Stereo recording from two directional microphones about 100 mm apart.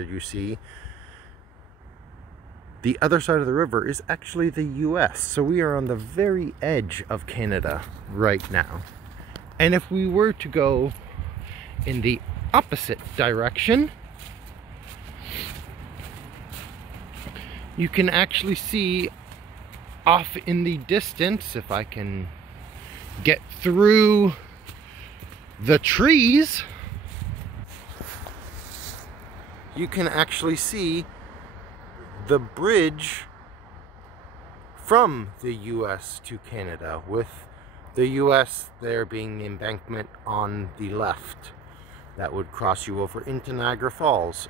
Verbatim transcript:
You see, the other side of the river is actually the U S. So we are on the very edge of Canada right now. And if we were to go in the opposite direction, you can actually see off in the distance, if I can get through the trees, you can actually see the bridge from the U S to Canada, with the U S there being the embankment on the left that would cross you over into Niagara Falls.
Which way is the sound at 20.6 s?
15° left (ahead or behind).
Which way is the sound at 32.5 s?
15° right (ahead or behind).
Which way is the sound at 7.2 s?
10° left (ahead or behind).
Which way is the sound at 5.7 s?
5° right (ahead or behind).